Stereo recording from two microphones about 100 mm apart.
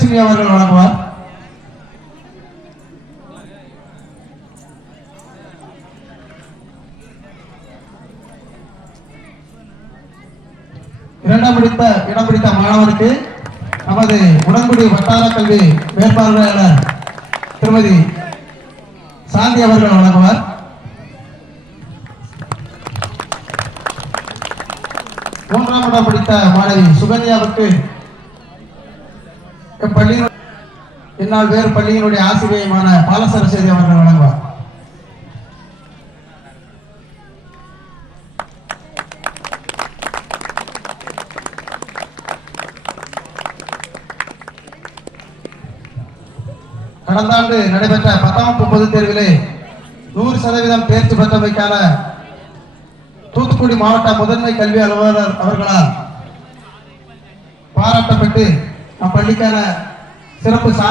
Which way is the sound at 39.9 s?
15° right (ahead or behind).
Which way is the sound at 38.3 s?
20° right (ahead or behind).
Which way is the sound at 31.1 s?
5° left (ahead or behind).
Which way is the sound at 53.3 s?
Centre (ahead or behind).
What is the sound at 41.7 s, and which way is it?
Dog, 10° left (ahead or behind).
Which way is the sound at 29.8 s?
5° left (ahead or behind).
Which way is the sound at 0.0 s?
Centre (ahead or behind).